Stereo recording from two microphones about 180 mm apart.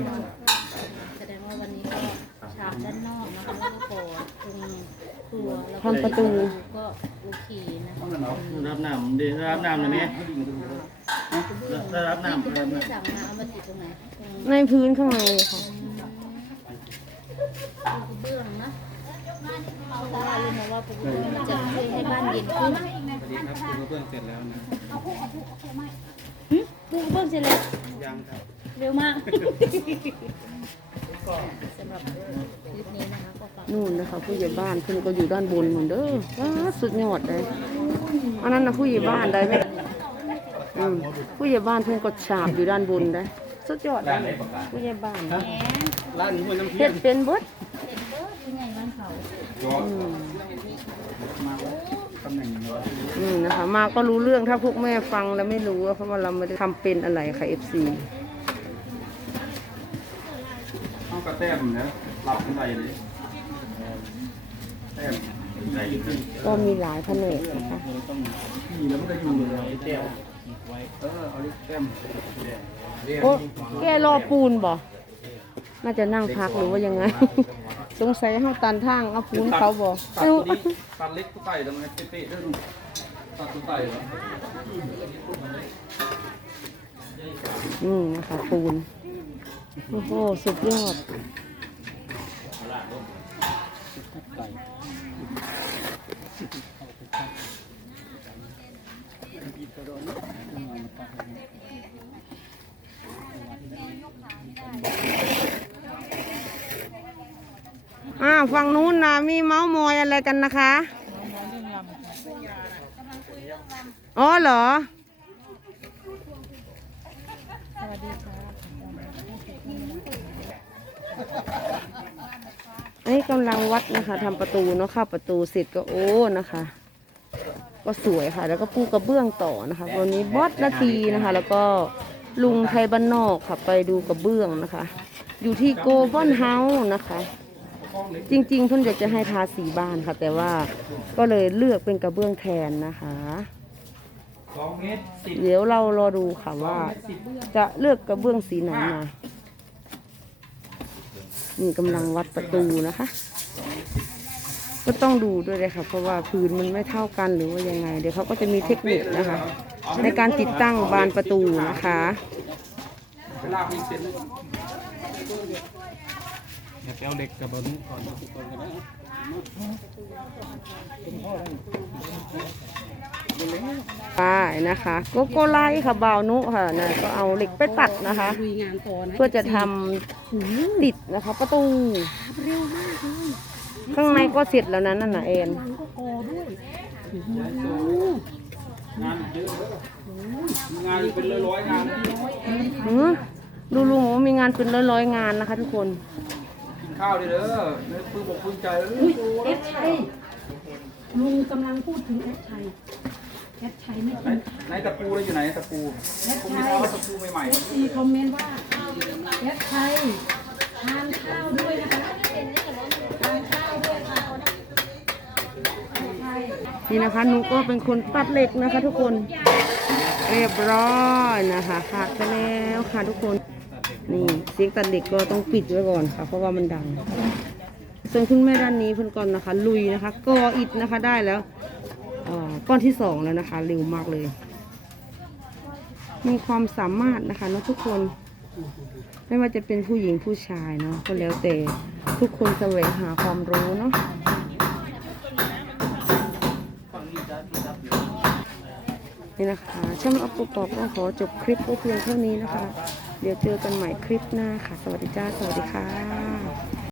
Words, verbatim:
แสดงว่าวันนี้ก็ฉาบด้านนอกนะคะแล้วก็ก่อตรงครัวแล้วก็ประตูก็โอเคนะคะรับน้ำดีรับน้ำเลยไหมรับน้ำที่สั่งมาเอามาติดตรงไหนในพื้นข้างในค่ะเบื้องนะเพราะว่าลืมมาว่าผมจะช่วยให้บ้านเย็นขึ้นครับปูเบื้องเสร็จแล้วนะปูเบื้องเสร็จแล้วยังครับเร็วมากสำหรับคลิปนี้นะคะก็ฝากนู่นนะคะผู้ใหญ่บ้านเพิ่นก็อยู่ด้านบนเหมือนเด้อว้าสุดยอดเลยอันนั้นนะผู้ใหญ่บ้านได้ไหมผู้ใหญ่บ้านเพิ่นก็ฉาบอยู่ด้านบนได้สุดยอดเลยผู้ใหญ่บ้านร้านนี้มันน้ำเพี้ยนเป็นบดนี่นะคะมาก็รู้เรื่องถ้าพวกแม่ฟังแล้วไม่รู้เพราะว่าเราไม่ได้ทำเป็นอะไรค่ะ เอฟ ซี เอากระแต้มนะหลับขึ้นไปเลยแต้มก็มีหลายแผนกนะคะมีแล้วมันก็อยู่เลยแต้มไว้เออเอาแต้มโอ้แกรอปูนบ่น่าจะนั่งพักหรือว่ายังไงสงสัยเขาตันทางเอาปูนเขาบอกตัดตัวนี้ตัดเล็กตัวใต้ทำไมเตะๆด้วยลูกตัดตัวใต้เหรอนี่นะคะปูนโอ้โหสุดยอดอ่าฝั่งนู้นนะมีเมาส์มอยอะไรกันนะคะอ๋อเหรอสวัสดีค่ะอันนี้กำลังวัดนะคะทำประตูเนาะเข้าประตูเสร็จก็โอ้นะคะก็สวยค่ะแล้วก็ปูกระเบื้องต่อนะคะวันนี้บอสนาทีนะคะแล้วก็ลุงไทยบ้านนอกค่ะไปดูกระเบื้องนะคะอยู่ที่โกลบอลเฮาส์นะคะจริงๆเพิ่นอยากจะให้ทาสีบ้านค่ะแต่ว่าก็เลยเลือกเป็นกระเบื้องแทนนะคะเดี๋ยวเรารอดูค่ะว่าจะเลือกกระเบื้องสีไหนมานี่กำลังวัดประตูนะคะก็ต้องดูด้วยเลยค่ะเพราะว่าพื้นมันไม่เท่ากันหรือว่ายังไงเดี๋ยวเขาก็จะมีเทคนิคนะคะในการติดตั้งบานประตูนะคะเดี๋ยวเอาเด็กกับบอลก่อนไปนะคะโกโก้ไลค่ะบ่าวนุค่ะนะก็เอาเหล็กไปตัดนะคะเพื่อจะทำติดนะคะประตูข้างในก็เสร็จแล้วนั้นน่ะเอ็นงานเยอะงานเป็นร้อยๆงานดูลุงมีงานเป็นร้อยๆงานนะคะทุกคนกินข้าวเลยเด้อเนื้อปืนบอกปืนใจเอฟชัยลุงกำลังพูดถึงเอฟชัยเอฟชัยไม่กินไหนตะปูแล้วอยู่ไหนตะปูผมมีตะปูใหม่ๆเอฟซีคอมเมนต์ว่าเอฟชัยทานข้าวด้วยนะคะทานข้าวด้วยค่ะนี่นะคะหนูก็เป็นคนตัดเหล็กนะคะทุกคนเรียบร้อยนะคะขาดไปแล้วค่ะทุกคนนี่เสียงตัดเหล็กก็ต้องปิดไว้ก่อนค่ะเพราะว่ามันดังส่วนคุณแม่ด้านนี้เพิ่นก่อนนะคะลุยนะคะก่ออิฐนะคะได้แล้วก้อนที่สองแล้วนะคะเร็วมากเลยมีความสามารถนะคะเนาะทุกคนไม่ว่าจะเป็นผู้หญิงผู้ชายเนาะก็แล้วแต่ทุกคนแสวงหาความรู้เนาะนี่นะคะช่างอัปปอกก็ขอจบคลิปก็เพียงเท่านี้นะคะเดี๋ยวเจอกันใหม่คลิปหน้าค่ะสวัสดีจ้าสวัสดีค่ะ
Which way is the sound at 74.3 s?
10° left (ahead or behind).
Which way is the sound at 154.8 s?
Centre (ahead or behind).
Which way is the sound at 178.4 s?
55° left (ahead or behind).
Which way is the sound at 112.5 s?
60° right (ahead or behind).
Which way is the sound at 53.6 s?
Centre (ahead or behind).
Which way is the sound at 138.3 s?
Centre (ahead or behind).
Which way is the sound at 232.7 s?
Centre (ahead or behind).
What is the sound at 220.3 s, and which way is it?
Speech, centre (ahead or behind).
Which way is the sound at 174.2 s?
Centre (ahead or behind).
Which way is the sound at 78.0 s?
25° left (ahead or behind).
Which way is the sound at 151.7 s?
Centre (ahead or behind).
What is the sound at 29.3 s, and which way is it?
Speech, 65° left (ahead or behind).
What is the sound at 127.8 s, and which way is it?
Speech, 5° left (ahead or behind).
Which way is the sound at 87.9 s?
10° left (ahead or behind).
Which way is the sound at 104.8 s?
50° right (ahead or behind).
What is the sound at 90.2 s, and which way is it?
Speech, 5° left (ahead or behind).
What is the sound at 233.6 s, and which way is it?
Speech, 5° right (ahead or behind).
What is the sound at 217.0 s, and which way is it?
Speech, centre (ahead or behind).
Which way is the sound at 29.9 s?
40° left (ahead or behind).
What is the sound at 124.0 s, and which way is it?
Speech, centre (ahead or behind).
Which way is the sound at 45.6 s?
30° right (ahead or behind).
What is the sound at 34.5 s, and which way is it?
Speech, centre (ahead or behind).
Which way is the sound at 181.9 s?
65° left (ahead or behind).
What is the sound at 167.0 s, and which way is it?
Speech, 50° left (ahead or behind).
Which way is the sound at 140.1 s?
Centre (ahead or behind).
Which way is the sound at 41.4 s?
10° right (ahead or behind).